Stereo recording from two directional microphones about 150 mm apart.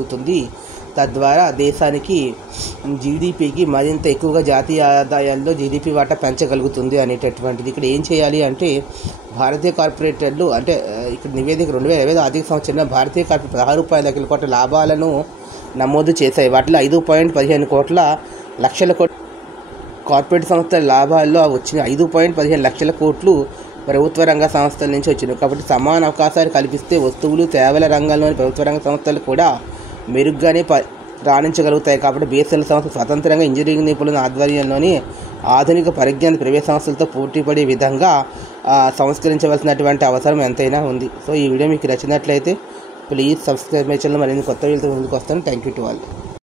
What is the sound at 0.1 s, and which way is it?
Speech, 50° right (ahead or behind).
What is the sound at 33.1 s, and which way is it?
Speech, 50° right (ahead or behind).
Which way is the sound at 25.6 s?
45° right (ahead or behind).